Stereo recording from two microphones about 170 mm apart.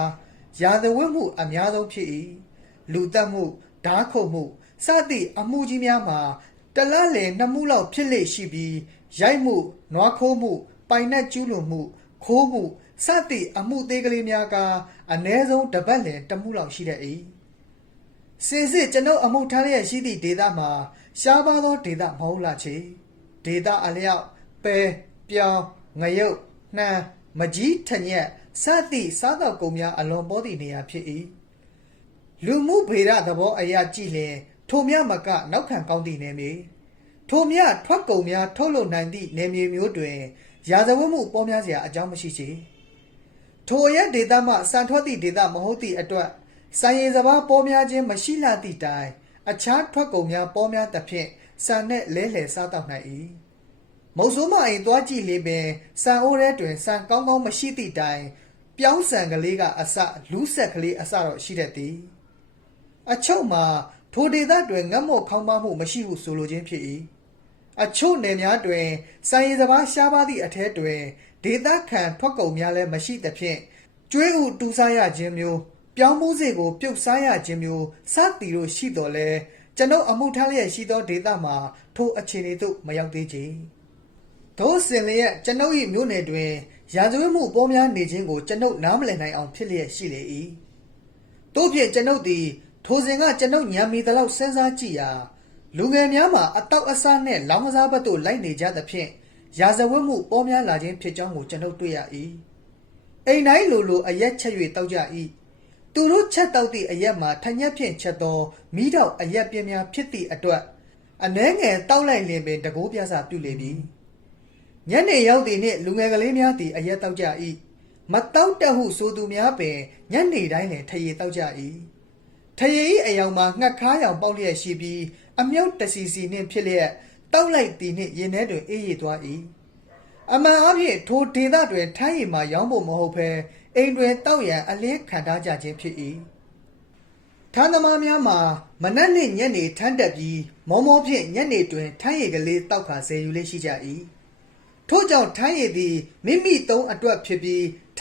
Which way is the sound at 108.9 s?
60° right (ahead or behind).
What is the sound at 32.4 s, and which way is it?
Speech, 50° right (ahead or behind).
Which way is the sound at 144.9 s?
55° right (ahead or behind).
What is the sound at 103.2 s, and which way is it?
Speech, 55° right (ahead or behind).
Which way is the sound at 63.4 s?
45° right (ahead or behind).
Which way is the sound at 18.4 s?
55° right (ahead or behind).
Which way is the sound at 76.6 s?
55° right (ahead or behind).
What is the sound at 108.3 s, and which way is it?
Speech, 45° right (ahead or behind).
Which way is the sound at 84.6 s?
55° right (ahead or behind).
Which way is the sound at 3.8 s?
50° right (ahead or behind).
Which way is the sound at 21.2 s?
55° right (ahead or behind).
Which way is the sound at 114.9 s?
55° right (ahead or behind).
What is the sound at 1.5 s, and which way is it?
Speech, 50° right (ahead or behind).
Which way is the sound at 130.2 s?
45° right (ahead or behind).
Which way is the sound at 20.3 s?
45° right (ahead or behind).